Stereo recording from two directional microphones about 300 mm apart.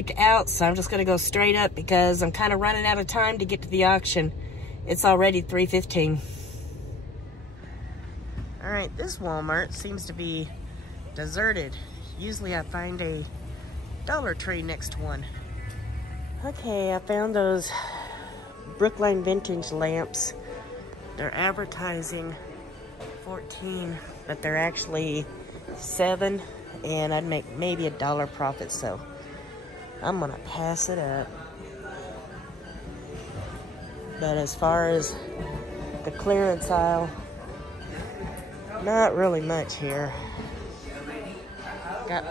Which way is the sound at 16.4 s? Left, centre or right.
Centre.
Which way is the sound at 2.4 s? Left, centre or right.
Centre.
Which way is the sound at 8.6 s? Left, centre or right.
Centre.